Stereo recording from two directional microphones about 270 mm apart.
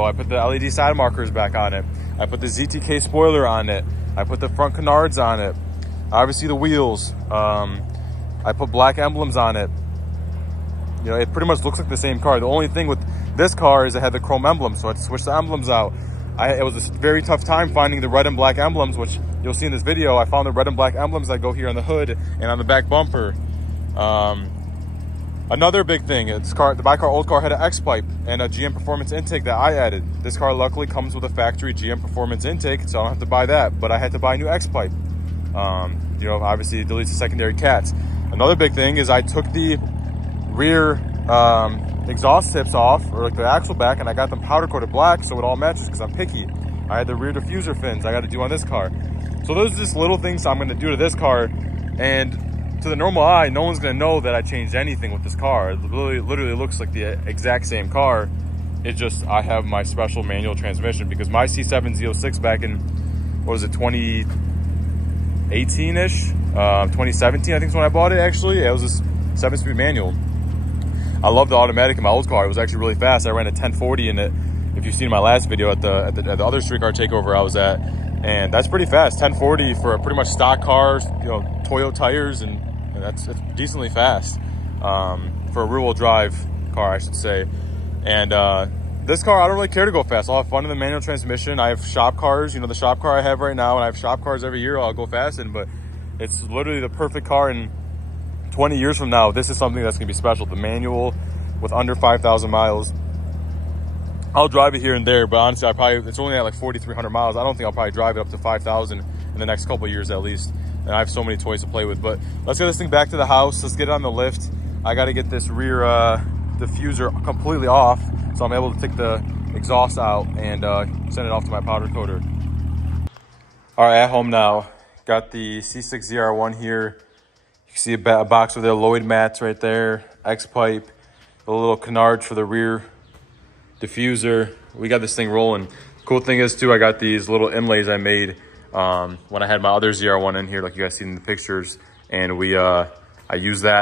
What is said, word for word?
I put the L E D side markers back on it. I put the Z T K spoiler on it. I put the front canards on it. Obviously the wheels. Um, I put black emblems on it. You know, it pretty much looks like the same car. The only thing with this car is it had the chrome emblem, so I had to switch the emblems out. I, it was a very tough time finding the red and black emblems, which you'll see in this video. I found the red and black emblems that go here on the hood and on the back bumper. Um, another big thing, this car, the back car, old car had an X-pipe and a G M Performance intake that I added. This car luckily comes with a factory G M Performance intake, so I don't have to buy that, but I had to buy a new X-pipe. Um, you know, obviously it deletes the secondary cats. Another big thing is I took the rear um, exhaust tips off, or like the axle back, and I got them powder coated black so it all matches because I'm picky. I had the rear diffuser fins I got to do on this car. So those are just little things I'm going to do to this car, and to the normal eye, no one's going to know that I changed anything with this car. It literally, literally looks like the exact same car. It just, I have my special manual transmission because my C seven Z oh six back in, what was it, twenty eighteen-ish? Uh, twenty seventeen, I think is when I bought it, actually. It was this seven-speed manual. I love the automatic in my old car. It was actually really fast. I ran a ten forty in it. If you've seen my last video at the, at the, at the other street car takeover I was at, and that's pretty fast. ten forty for a pretty much stock cars, you know, Toyo tires, and, and that's it's decently fast um, for a rear-wheel drive car, I should say. And uh, this car, I don't really care to go fast. I'll have fun in the manual transmission. I have shop cars, you know, the shop car I have right now, and I have shop cars every year I'll go fast in, but it's literally the perfect car. And twenty years from now, this is something that's gonna be special. The manual with under five thousand miles. I'll drive it here and there, but honestly, I probably, it's only at like forty-three hundred miles. I don't think I'll probably drive it up to five thousand in the next couple of years at least. And I have so many toys to play with. But let's get this thing back to the house. Let's get it on the lift. I got to get this rear uh, diffuser completely off, so I'm able to take the exhaust out and uh, send it off to my powder coater. All right, at home now. Got the C six Z R one here. You can see a, a box with their Lloyd mats right there. X-pipe, a little canard for the rear diffuser. We got this thing rolling. Cool thing is too, I got these little inlays I made um, when I had my other Z R one in here, like you guys seen in the pictures, and we uh, I used that.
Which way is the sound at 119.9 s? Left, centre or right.
Centre.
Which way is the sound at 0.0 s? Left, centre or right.
Centre.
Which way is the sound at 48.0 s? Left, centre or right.
Centre.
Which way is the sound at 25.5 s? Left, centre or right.
Centre.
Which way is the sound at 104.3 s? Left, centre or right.
Centre.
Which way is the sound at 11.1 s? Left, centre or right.
Centre.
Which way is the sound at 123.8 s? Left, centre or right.
Centre.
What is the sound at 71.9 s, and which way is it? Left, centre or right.
Speech, centre.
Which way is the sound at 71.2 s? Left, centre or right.
Centre.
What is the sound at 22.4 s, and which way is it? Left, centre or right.
Speech, centre.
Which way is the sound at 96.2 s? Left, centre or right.
Centre.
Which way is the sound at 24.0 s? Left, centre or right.
Centre.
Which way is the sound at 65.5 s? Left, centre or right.
Centre.